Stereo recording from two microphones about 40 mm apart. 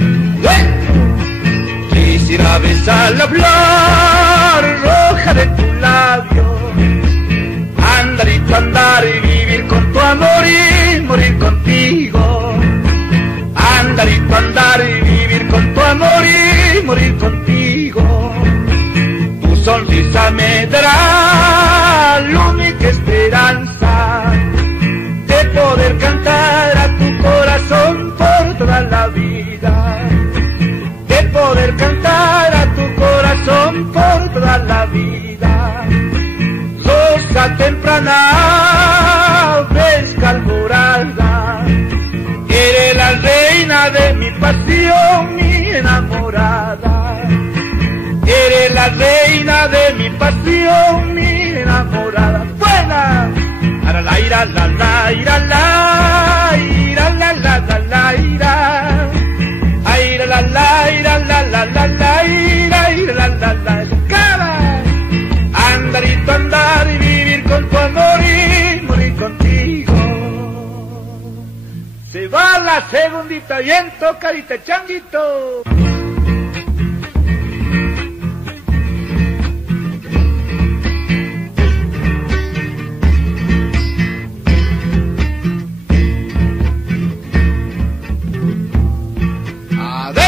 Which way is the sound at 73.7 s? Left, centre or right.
Right.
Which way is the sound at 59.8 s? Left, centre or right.
Right.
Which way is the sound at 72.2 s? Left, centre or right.
Right.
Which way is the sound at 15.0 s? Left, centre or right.
Right.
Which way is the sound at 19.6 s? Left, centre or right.
Right.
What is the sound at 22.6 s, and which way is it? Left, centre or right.
Music, right.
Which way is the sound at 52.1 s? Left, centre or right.
Right.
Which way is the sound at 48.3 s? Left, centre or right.
Right.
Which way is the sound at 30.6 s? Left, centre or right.
Right.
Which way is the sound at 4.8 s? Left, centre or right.
Right.